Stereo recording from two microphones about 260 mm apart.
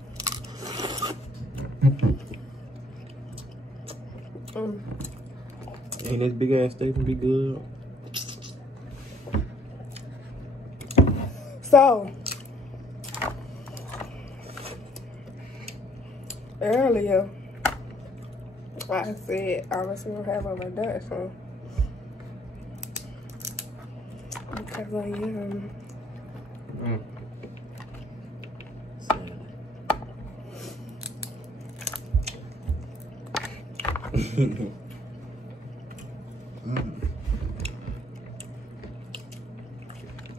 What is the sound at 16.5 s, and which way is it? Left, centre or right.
A woman's voice, centre.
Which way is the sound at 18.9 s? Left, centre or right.
Centre.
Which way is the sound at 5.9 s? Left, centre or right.
Right.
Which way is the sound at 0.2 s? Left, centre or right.
Centre.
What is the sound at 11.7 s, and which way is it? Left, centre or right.
A woman's voice, centre.